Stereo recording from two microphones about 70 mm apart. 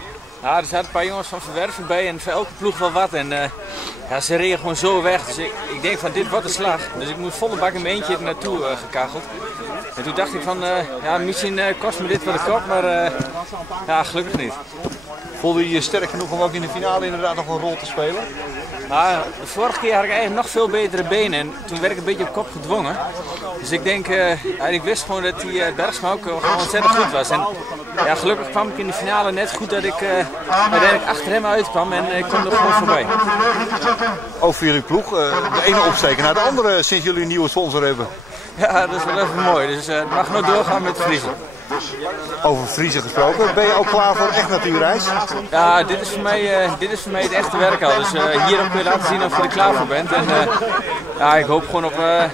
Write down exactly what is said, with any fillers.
Ja, er zaten een paar jongens van Verwerven bij en voor elke ploeg wel wat. En uh, ja, ze reden gewoon zo weg. Dus ik, ik denk van dit wordt een slag. Dus ik moet volle bak in mijn eentje er naartoe uh, gekacheld. En toen dacht ik van, uh, ja, misschien uh, kost me dit wel de kop, maar uh, ja, gelukkig niet. Voelde je je sterk genoeg om ook in de finale inderdaad nog een rol te spelen? Ja, de vorige keer had ik eigenlijk nog veel betere benen en toen werd ik een beetje op kop gedwongen. Dus ik denk, uh, ja, ik wist gewoon dat die uh, Bergsma ook uh, gewoon ontzettend goed was. En ja, gelukkig kwam ik in de finale net goed dat ik uh, uiteindelijk achter hem uitkwam en uh, ik kwam er gewoon voorbij. Over jullie ploeg, uh, de ene opsteken naar de andere sinds jullie een nieuwe sponsor hebben. Ja, dat is wel even mooi, dus uh, het mag nog doorgaan met Vriezen. Over Vriezen gesproken, ben je ook klaar voor een echt natuurreis? Ja, dit is voor mij, uh, dit is voor mij het echte werk al. Dus uh, hierop kun je laten zien of je er klaar voor bent. En uh, ja, ik hoop gewoon op, uh,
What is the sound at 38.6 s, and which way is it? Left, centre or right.
A man's voice, centre.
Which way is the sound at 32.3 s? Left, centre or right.
Left.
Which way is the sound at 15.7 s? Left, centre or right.
Centre.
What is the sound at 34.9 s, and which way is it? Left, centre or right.
Speech, left.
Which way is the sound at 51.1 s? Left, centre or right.
Centre.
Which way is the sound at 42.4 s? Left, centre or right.
Left.